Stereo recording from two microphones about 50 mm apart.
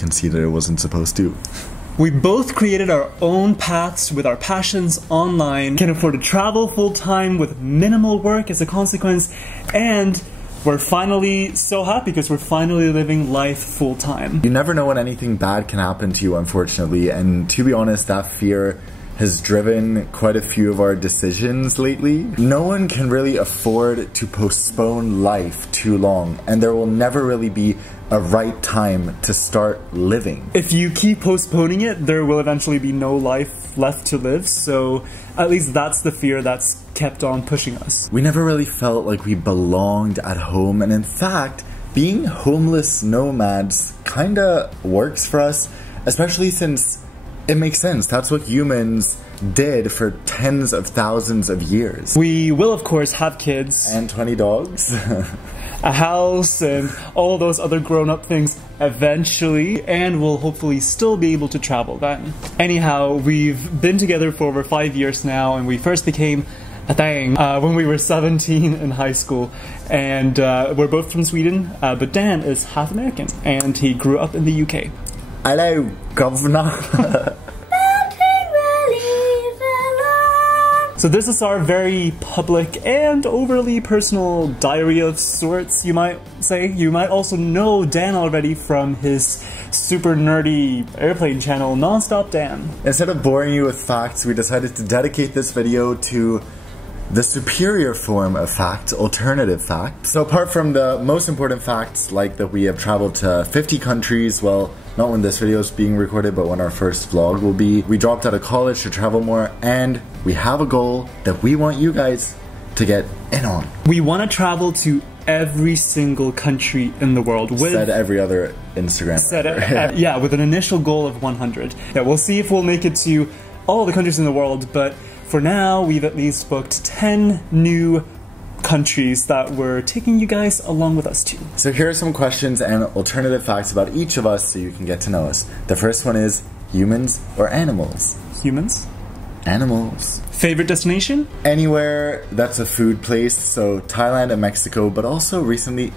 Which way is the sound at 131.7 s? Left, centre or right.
Left.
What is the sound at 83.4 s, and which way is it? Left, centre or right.
Speech, left.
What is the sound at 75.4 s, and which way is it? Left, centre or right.
A man's voice, left.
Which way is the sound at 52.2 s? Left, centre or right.
Left.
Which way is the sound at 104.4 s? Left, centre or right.
Left.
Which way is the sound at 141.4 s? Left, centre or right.
Left.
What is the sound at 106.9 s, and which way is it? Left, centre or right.
Speech, left.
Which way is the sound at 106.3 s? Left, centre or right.
Centre.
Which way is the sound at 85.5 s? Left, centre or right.
Left.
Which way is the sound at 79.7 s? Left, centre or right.
Centre.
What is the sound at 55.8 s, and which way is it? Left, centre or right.
Speech, left.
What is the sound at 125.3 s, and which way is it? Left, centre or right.
Speech, left.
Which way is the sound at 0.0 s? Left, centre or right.
Centre.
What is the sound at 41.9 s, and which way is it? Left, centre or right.
Speech, left.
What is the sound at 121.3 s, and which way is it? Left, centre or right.
Speech, left.